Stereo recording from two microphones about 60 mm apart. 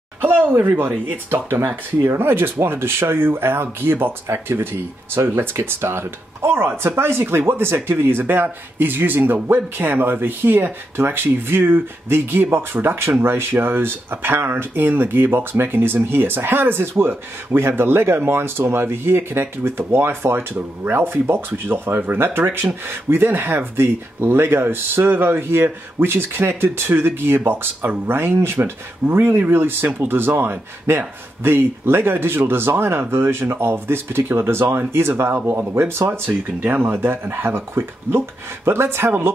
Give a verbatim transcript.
Hello everybody, it's Doctor Max here, and I just wanted to show you our gearbox activity. So let's get started. Alright, so basically what this activity is about is using the webcam over here to actually view the gearbox reduction ratios apparent in the gearbox mechanism here. So how does this work? We have the Lego Mindstorm over here connected with the Wi-Fi to the Ralphie box, which is off over in that direction. We then have the Lego Servo here, which is connected to the gearbox arrangement. Really, really simple design. Now, the Lego Digital Designer version of this particular design is available on the website, so you can download that and have a quick look. But let's have a look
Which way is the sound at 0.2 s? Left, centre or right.
Right.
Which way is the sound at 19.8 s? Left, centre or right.
Right.